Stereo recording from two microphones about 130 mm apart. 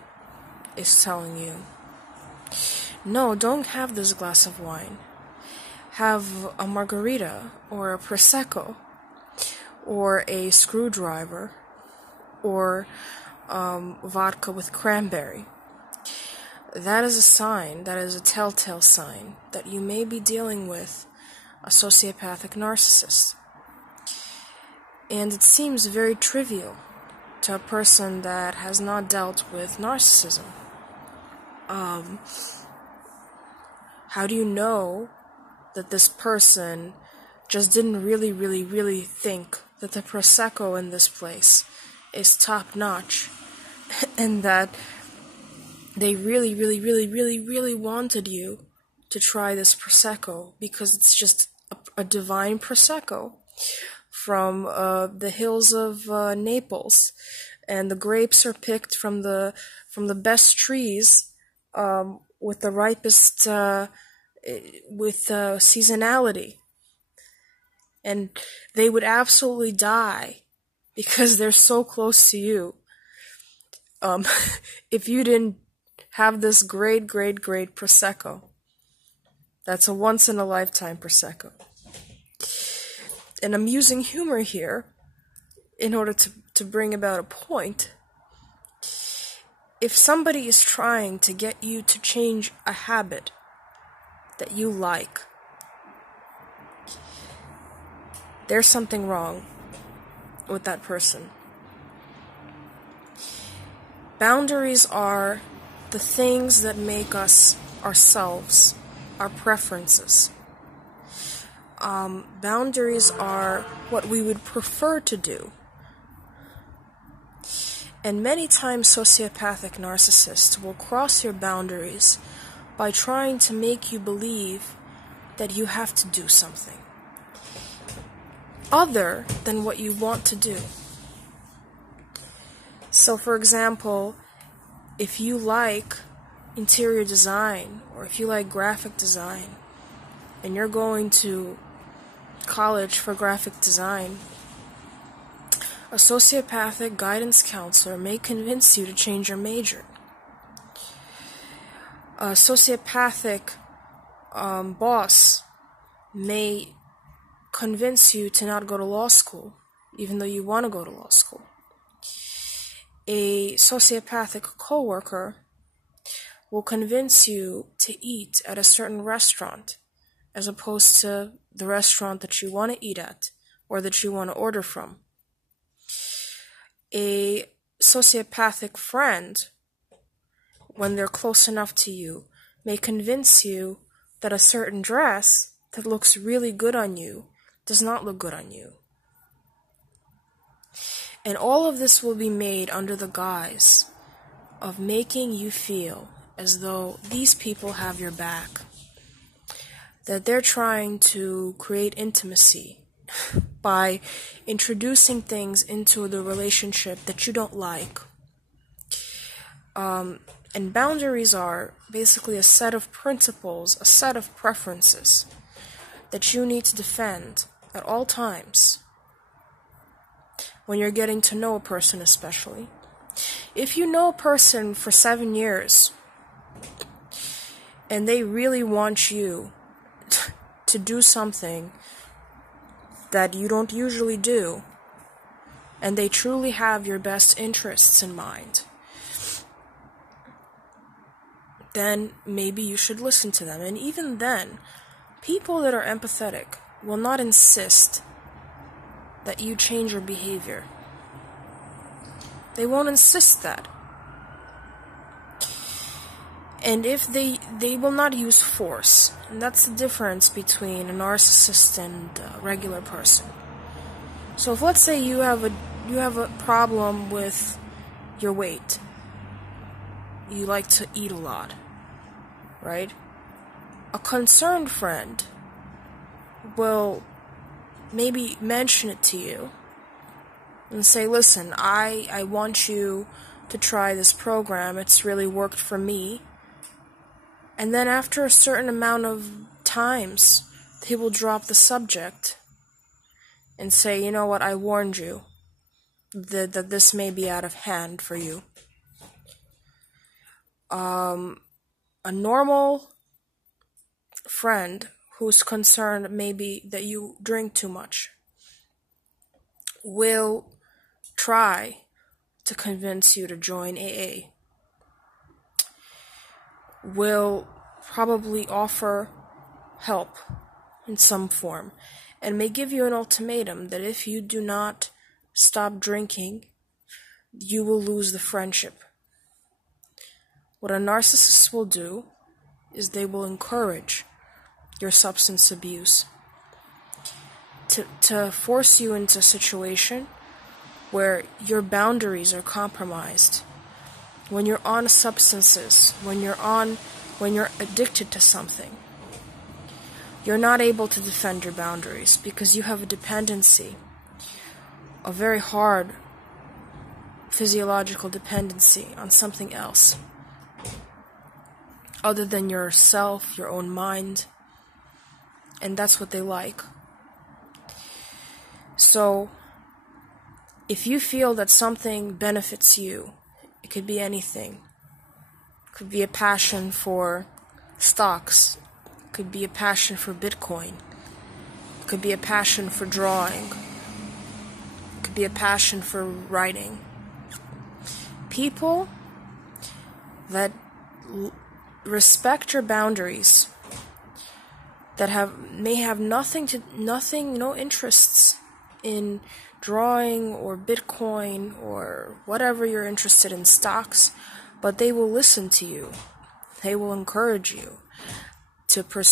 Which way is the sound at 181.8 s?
10° left (ahead or behind).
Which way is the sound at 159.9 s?
10° left (ahead or behind).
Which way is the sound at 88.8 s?
10° left (ahead or behind).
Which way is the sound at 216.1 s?
10° left (ahead or behind).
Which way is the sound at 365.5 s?
10° left (ahead or behind).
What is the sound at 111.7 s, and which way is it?
A woman's voice, 15° left (ahead or behind).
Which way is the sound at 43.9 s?
10° left (ahead or behind).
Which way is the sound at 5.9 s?
10° left (ahead or behind).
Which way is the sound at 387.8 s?
15° left (ahead or behind).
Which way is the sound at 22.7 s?
10° left (ahead or behind).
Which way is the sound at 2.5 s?
10° left (ahead or behind).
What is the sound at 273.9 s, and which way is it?
A woman's voice, 10° left (ahead or behind).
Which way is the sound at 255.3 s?
15° left (ahead or behind).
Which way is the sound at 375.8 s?
10° left (ahead or behind).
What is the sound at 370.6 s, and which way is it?
Speech, 10° left (ahead or behind).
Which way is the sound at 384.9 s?
15° left (ahead or behind).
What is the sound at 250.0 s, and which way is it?
Speech, 10° left (ahead or behind).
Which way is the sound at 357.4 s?
10° left (ahead or behind).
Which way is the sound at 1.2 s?
10° left (ahead or behind).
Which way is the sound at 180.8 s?
10° left (ahead or behind).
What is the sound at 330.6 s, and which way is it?
A woman's voice, 10° left (ahead or behind).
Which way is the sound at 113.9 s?
10° left (ahead or behind).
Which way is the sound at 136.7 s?
10° left (ahead or behind).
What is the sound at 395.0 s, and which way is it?
A woman's voice, 10° left (ahead or behind).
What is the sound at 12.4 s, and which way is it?
A woman's voice, 5° left (ahead or behind).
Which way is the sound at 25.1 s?
15° left (ahead or behind).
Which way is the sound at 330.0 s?
15° left (ahead or behind).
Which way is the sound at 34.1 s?
10° left (ahead or behind).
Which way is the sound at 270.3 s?
10° left (ahead or behind).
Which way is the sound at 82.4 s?
10° left (ahead or behind).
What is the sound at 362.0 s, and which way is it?
Speech, 10° left (ahead or behind).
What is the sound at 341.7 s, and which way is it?
Speech, 10° left (ahead or behind).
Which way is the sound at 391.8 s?
15° left (ahead or behind).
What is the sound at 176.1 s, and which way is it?
Speech, 10° left (ahead or behind).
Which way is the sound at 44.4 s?
10° left (ahead or behind).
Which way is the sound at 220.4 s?
10° left (ahead or behind).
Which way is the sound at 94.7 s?
10° left (ahead or behind).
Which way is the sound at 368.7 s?
10° left (ahead or behind).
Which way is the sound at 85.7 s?
5° left (ahead or behind).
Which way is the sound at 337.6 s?
15° left (ahead or behind).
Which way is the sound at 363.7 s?
5° left (ahead or behind).